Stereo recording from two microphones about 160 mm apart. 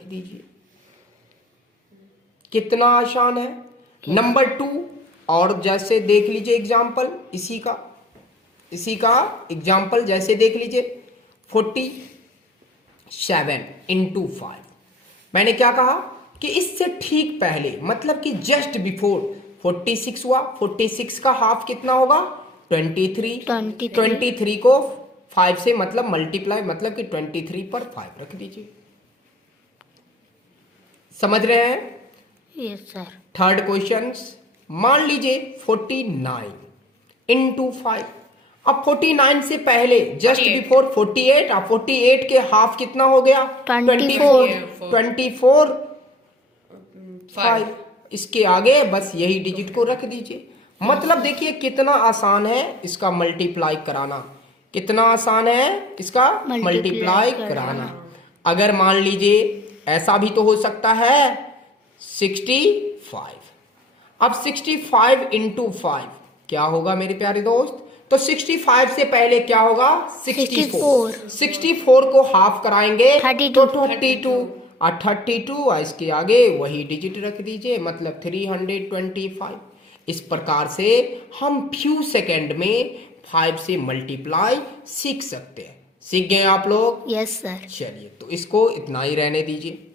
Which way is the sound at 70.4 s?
10° right (ahead or behind).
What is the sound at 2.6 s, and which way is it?
A woman's voice, 35° left (ahead or behind).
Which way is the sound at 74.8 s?
30° left (ahead or behind).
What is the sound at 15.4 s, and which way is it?
A woman's voice, 40° left (ahead or behind).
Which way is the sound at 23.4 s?
10° right (ahead or behind).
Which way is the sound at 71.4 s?
30° left (ahead or behind).